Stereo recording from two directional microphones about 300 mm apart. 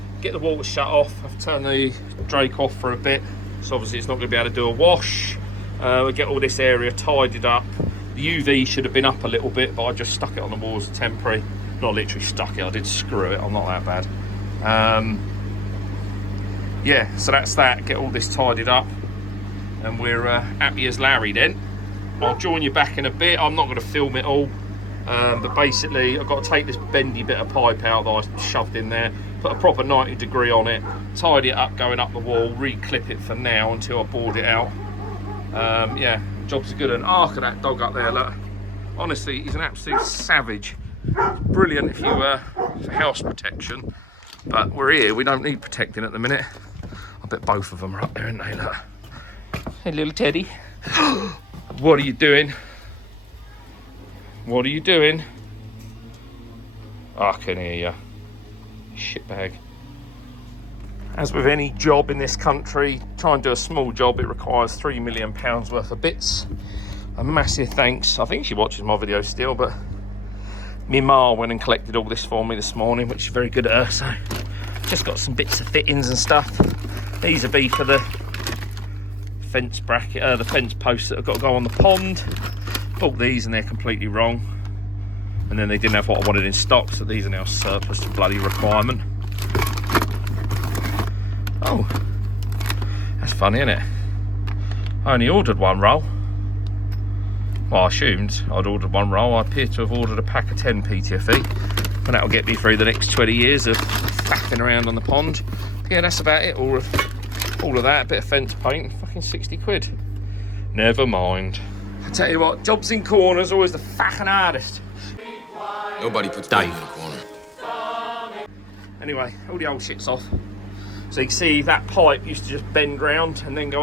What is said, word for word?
Get the water shut off. I've turned the Drake off for a bit, so obviously it's not going to be able to do a wash. Uh, we get all this area tidied up. The U V should have been up a little bit, but I just stuck it on the walls temporary. Not literally stuck it, I did screw it, I'm not that bad. Um, yeah, so that's that. Get all this tidied up, and we're uh, happy as Larry then. I'll join you back in a bit. I'm not going to film it all, um, but basically I've got to take this bendy bit of pipe out that I shoved in there, put a proper ninety degree on it, tidy it up going up the wall, re-clip it for now until I board it out. Um, yeah, job's good. And oh, look at that dog up there, look. Honestly, he's an absolute savage. It's brilliant if you uh, for house protection, but we're here, we don't need protecting at the minute. I bet both of them are up there, aren't they? Look. Hey, little Teddy. What are you doing? What are you doing? Oh, I can hear you. Shitbag. As with any job in this country, try and do a small job, it requires three million pounds worth of bits. A massive thanks. I think she watches my videos still, but me ma went and collected all this for me this morning, which is very good at her. So just got some bits of fittings and stuff. These will be for the fence bracket, uh, the fence posts that have got to go on the pond. Bought these and they're completely wrong, and then they didn't have what I wanted in stock, so these are now surplus to bloody requirement. Oh, that's funny, isn't it? I only ordered one roll. Well, I assumed I'd ordered one roll. I appear to have ordered a pack of ten P T F E, and that'll get me through the next twenty years of faffing around on the pond. Yeah, that's about it. All of, all of that, a bit of fence paint, fucking sixty quid. Never mind. I tell you what, jobs in corners always the fucking hardest. Nobody puts Dave in a corner. Anyway, all the old shit's off. So you can see that pipe used to just bend round and then go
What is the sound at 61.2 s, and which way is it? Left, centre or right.
Speech, centre.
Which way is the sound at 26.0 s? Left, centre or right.
Centre.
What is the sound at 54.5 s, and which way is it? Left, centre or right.
Speech, centre.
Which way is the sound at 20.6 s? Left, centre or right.
Centre.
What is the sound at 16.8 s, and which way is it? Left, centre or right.
Speech, centre.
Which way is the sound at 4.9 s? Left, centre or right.
Left.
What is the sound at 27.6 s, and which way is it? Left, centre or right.
Speech, centre.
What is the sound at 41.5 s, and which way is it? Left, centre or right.
Speech, centre.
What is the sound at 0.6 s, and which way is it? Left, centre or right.
Speech, centre.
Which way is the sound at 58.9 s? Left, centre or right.
Centre.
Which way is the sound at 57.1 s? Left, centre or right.
Centre.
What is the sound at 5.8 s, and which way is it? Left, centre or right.
Speech, centre.